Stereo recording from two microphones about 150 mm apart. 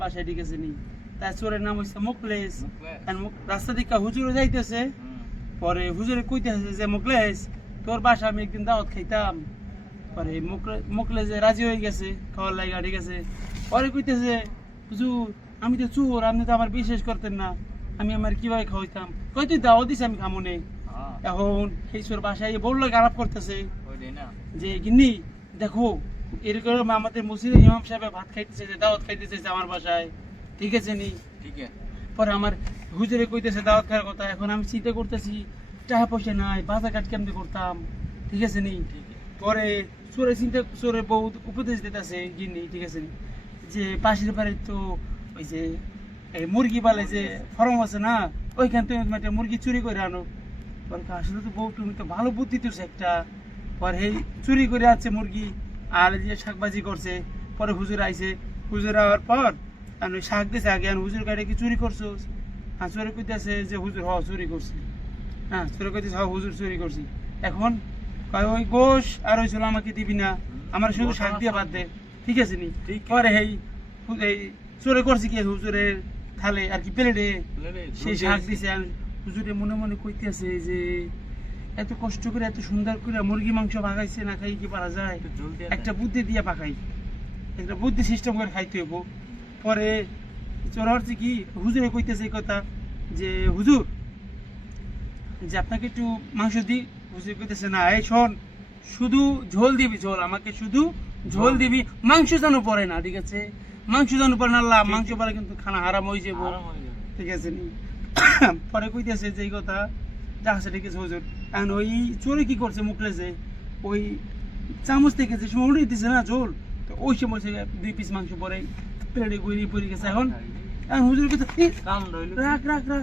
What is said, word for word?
বাসায় ঢুকেছে নি তাই চোরের নাম হচ্ছে মুখলেস রাস্তা দিকে হুজুরে যাইতেছে পরে হুজুরে কইতেছে যে মুখলেস তোর বাসা আমি একদিন দাওয়াত খাইতাম পরে মুখলেসে রাজি হয়ে গেছে খাওয়ার লাগা ঠিক আছে পরে কইতেছে হুজুর আমি তো চোর আপনি তো আমার বিশ্বাস করতেন না আমি আমার কিভাবে খাওয়াইতাম কই তুই দাওয়াত দিস আমি খামো নেই এখন সেই চোর বাসায় বললো খারাপ করতেছে যে গিন্নি দেখো এরকম আমাদের মসজিদে ইমাম সাহেব ভাত খাইতেছে দাওয়াত খাইতেছে আমার বাসায় ঠিক আছে নি ঠিক আছে পরে আমার হুজুরে কইতেছে দাওয়াত খাওয়ার কথা এখন আমি চিন্তা করতেছি টাকা পয়সা নাই বাজার কাট কেমনি করতাম ঠিক আছে নি পরে চোরে চিন্তা চোরে বহুত উপদেশ দিতেছে গিন্নি ঠিক আছে নি যে পাশের বাড়ির তো ওই যে এই মুরগি পালে যে ফরম আছে না ওইখান থেকে একটা মুরগি চুরি করে আনো পরে আসলে তো বউ তুমি তো ভালো বুদ্ধি দিচ্ছ একটা পরে এই চুরি করে আনছে মুরগি আর যে শাকবাজি করছে পরে হুজুর আইছে হুজুর আওয়ার পর আমি শাক দিয়েছে আগে হুজুর গাড়ি কি চুরি করছো হ্যাঁ চুরি করতেছে যে হুজুর হ চুরি করছি হ্যাঁ চুরি করতেছে হ হুজুর চুরি করছি এখন ওই গোশ আর ওই ছিল আমাকে দিবি না আমার শুধু শাক দিয়ে বাদ দে ঠিক আছে নি পরে এই এই চুরি করছি কি হুজুরের থালে আর কি প্লেটে সেই শাক দিছে হুজুরে মনে মনে কইতে আছে যে এত কষ্ট করে এত সুন্দর করে মুরগি মাংস পাকাইছে না খাই কি পারা যায় একটা বুদ্ধি দিয়ে পাকাই একটা বুদ্ধি সিস্টেম করে খাইতে হইব পরে চোরা হচ্ছে কি হুজুরে কইতেছে এই কথা যে হুজুর যে আপনাকে একটু মাংস দিই হুজুর কইতেছে না এই শোন শুধু ঝোল দিবি ঝোল আমাকে শুধু ঝোল দিবি মাংস যেন পড়ে না ঠিক আছে মাংস যেন পড়ে না আল্লাহ মাংস পড়ে কিন্তু খানা হারাম হয়ে যাবো ঠিক আছে নি পরে কইতেছে যে এই কথা যা আছে ঠিক আছে হুজুর এখন ওই চোরে কি করছে মুখলেছে ওই চামচ থেকে যে সময় উঠে দিচ্ছে না ঝোল তো ওই সময় দুই পিস মাংস পরে প্লেটে গুড়ি পড়ে গেছে এখন এখন হুজুর রাখ রাখ রাখ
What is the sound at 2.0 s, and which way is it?
A man's voice, centre (ahead or behind).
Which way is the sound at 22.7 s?
Centre (ahead or behind).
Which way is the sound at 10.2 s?
Centre (ahead or behind).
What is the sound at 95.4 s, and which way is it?
A man's voice, 10° left (ahead or behind).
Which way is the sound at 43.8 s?
5° left (ahead or behind).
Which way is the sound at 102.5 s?
10° left (ahead or behind).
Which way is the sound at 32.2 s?
Centre (ahead or behind).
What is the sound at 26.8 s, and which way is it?
Speech, 10° left (ahead or behind).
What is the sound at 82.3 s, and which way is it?
A man's voice, 5° left (ahead or behind).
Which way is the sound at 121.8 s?
Centre (ahead or behind).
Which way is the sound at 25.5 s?
Centre (ahead or behind).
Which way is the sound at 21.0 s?
Centre (ahead or behind).